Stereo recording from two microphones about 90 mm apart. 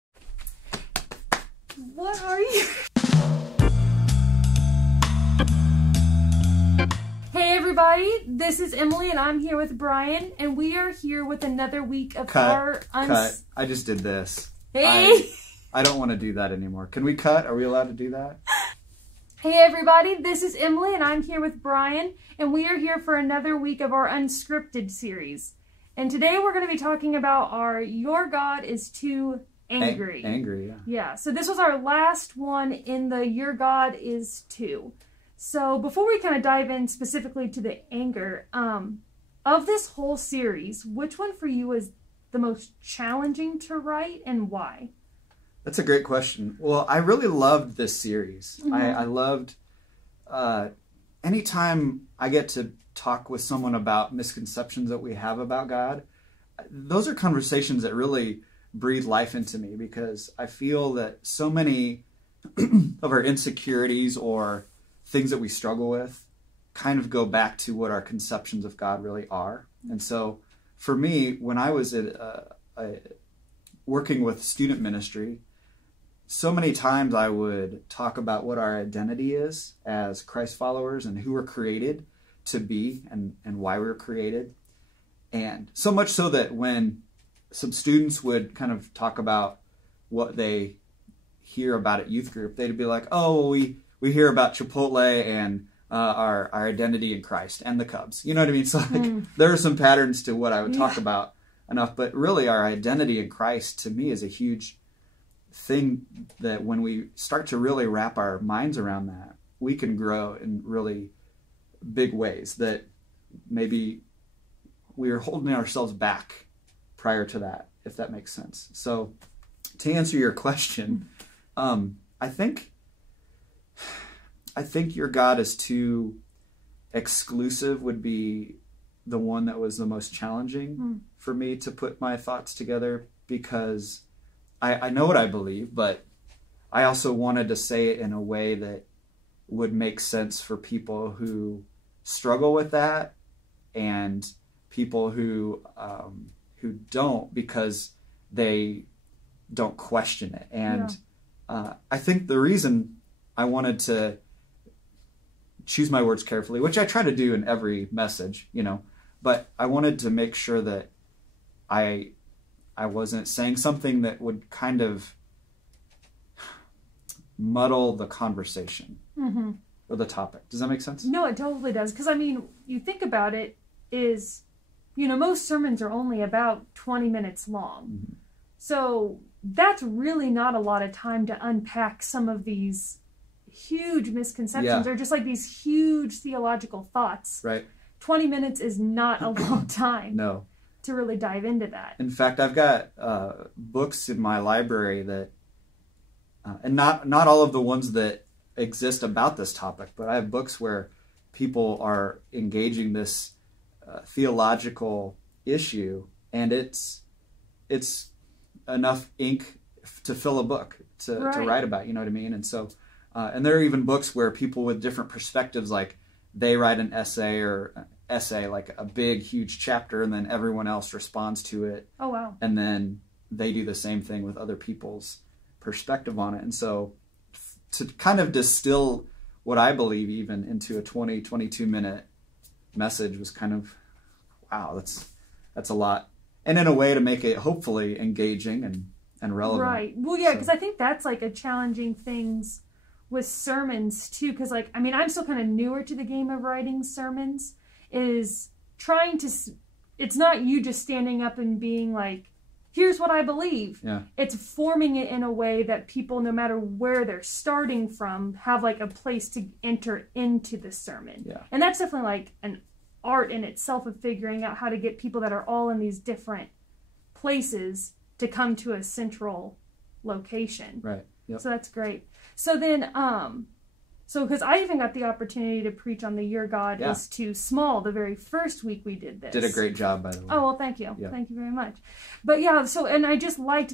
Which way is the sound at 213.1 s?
40° left (ahead or behind).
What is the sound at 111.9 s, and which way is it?
Speech, 35° left (ahead or behind).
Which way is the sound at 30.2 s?
35° left (ahead or behind).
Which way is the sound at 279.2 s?
35° left (ahead or behind).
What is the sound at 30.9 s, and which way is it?
A woman's voice, 35° right (ahead or behind).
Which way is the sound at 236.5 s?
40° left (ahead or behind).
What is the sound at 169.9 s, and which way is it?
Speech, 40° left (ahead or behind).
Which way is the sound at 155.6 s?
45° left (ahead or behind).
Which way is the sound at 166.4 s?
45° left (ahead or behind).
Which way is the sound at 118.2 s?
35° left (ahead or behind).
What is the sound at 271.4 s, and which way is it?
A woman's voice, 40° right (ahead or behind).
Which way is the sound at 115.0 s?
40° left (ahead or behind).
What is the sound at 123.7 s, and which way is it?
Speech, 40° left (ahead or behind).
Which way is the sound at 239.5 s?
35° right (ahead or behind).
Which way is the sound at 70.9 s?
40° left (ahead or behind).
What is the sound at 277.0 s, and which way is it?
A woman's voice, 35° right (ahead or behind).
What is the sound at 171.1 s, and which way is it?
Speech, 35° right (ahead or behind).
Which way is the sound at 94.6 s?
40° left (ahead or behind).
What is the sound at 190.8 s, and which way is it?
A woman's voice, 35° right (ahead or behind).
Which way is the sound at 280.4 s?
40° right (ahead or behind).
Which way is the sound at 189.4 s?
35° right (ahead or behind).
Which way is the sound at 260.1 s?
35° right (ahead or behind).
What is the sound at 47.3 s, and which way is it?
Speech, 40° left (ahead or behind).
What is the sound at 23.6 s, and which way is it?
A woman's voice, 35° right (ahead or behind).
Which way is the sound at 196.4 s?
35° left (ahead or behind).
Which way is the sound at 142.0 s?
45° left (ahead or behind).